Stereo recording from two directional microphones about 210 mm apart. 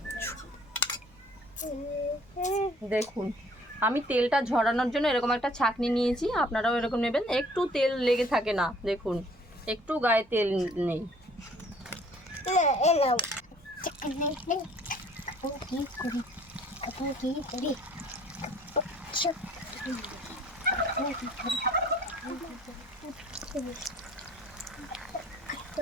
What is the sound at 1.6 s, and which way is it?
Child singing, 35° left (ahead or behind).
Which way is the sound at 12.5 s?
35° left (ahead or behind).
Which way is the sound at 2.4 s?
35° left (ahead or behind).